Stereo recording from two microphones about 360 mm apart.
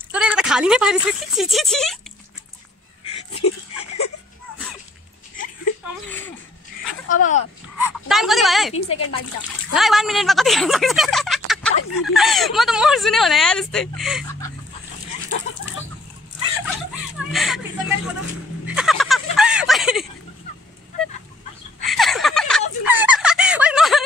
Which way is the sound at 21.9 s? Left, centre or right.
Centre.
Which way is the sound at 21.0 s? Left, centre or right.
Centre.